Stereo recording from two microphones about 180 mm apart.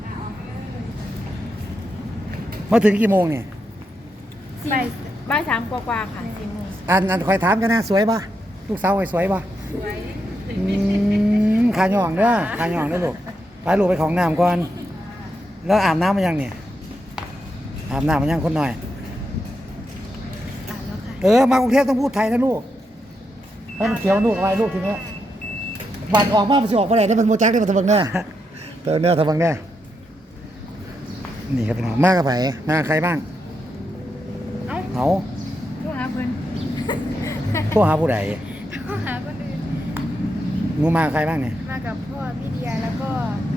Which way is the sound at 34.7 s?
5° right (ahead or behind).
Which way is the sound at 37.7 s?
5° right (ahead or behind).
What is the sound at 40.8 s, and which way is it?
Speech, 5° right (ahead or behind).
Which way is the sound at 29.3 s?
15° right (ahead or behind).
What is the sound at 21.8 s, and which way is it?
Speech, centre (ahead or behind).